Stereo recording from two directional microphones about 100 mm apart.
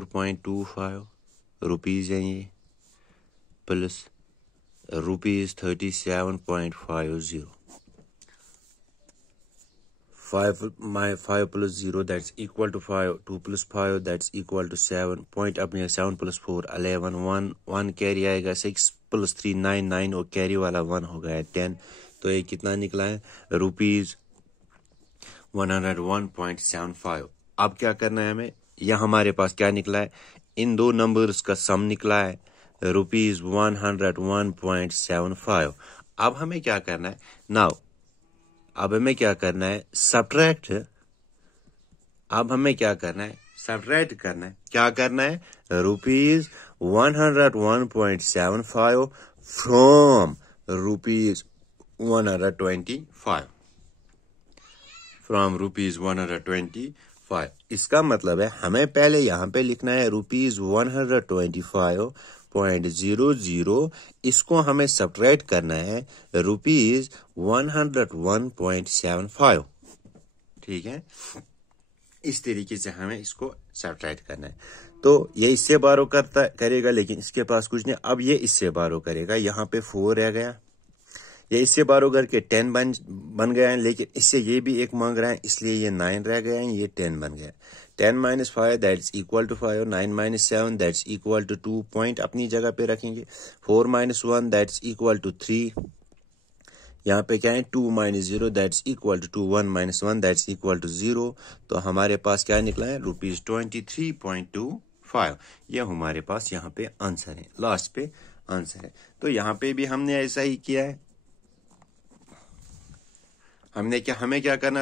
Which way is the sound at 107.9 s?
25° left (ahead or behind).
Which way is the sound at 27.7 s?
35° left (ahead or behind).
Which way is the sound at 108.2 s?
40° left (ahead or behind).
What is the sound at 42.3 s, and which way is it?
Speech, 20° right (ahead or behind).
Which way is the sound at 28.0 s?
55° left (ahead or behind).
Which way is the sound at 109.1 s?
20° left (ahead or behind).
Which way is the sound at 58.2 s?
35° right (ahead or behind).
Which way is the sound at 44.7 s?
Centre (ahead or behind).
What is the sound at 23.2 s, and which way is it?
Speech, 20° right (ahead or behind).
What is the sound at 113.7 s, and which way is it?
Speech, centre (ahead or behind).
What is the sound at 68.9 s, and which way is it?
Speech, 65° right (ahead or behind).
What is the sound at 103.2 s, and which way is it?
Speech, 10° right (ahead or behind).